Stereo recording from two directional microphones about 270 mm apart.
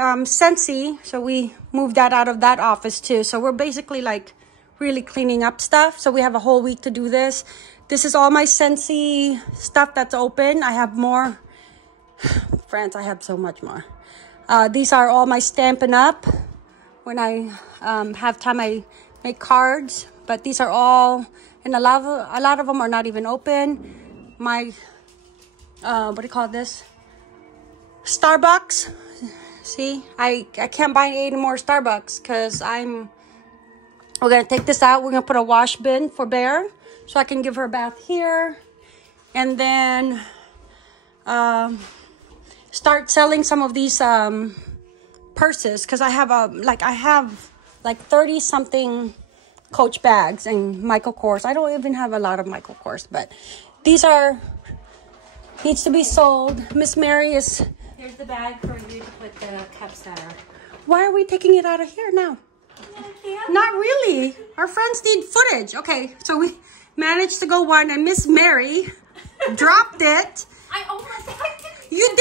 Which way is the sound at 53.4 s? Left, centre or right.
Right.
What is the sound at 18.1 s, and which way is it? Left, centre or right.
A woman's voice, centre.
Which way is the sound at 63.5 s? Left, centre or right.
Centre.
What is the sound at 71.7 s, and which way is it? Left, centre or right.
Giggle, centre.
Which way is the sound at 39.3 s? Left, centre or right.
Centre.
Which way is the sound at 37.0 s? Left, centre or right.
Centre.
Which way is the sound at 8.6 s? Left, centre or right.
Right.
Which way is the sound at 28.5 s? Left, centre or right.
Centre.